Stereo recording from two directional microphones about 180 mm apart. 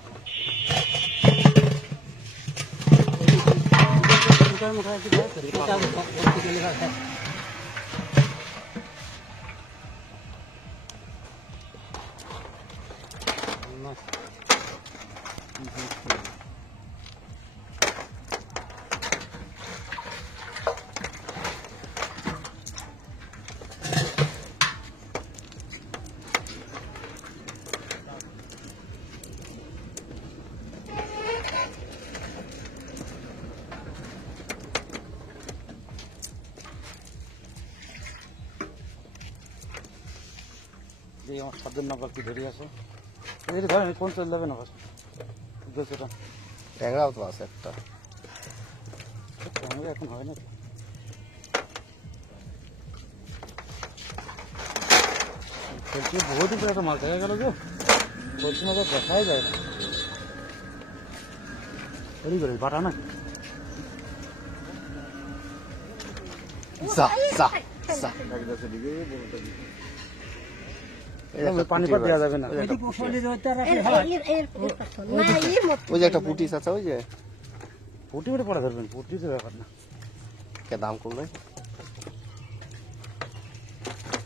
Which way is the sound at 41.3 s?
25° left (ahead or behind).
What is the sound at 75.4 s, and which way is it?
Speech, centre (ahead or behind).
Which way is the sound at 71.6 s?
15° left (ahead or behind).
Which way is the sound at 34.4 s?
Centre (ahead or behind).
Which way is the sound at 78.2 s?
15° left (ahead or behind).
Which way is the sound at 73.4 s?
40° right (ahead or behind).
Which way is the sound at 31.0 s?
50° left (ahead or behind).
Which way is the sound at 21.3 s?
Centre (ahead or behind).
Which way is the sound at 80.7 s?
Centre (ahead or behind).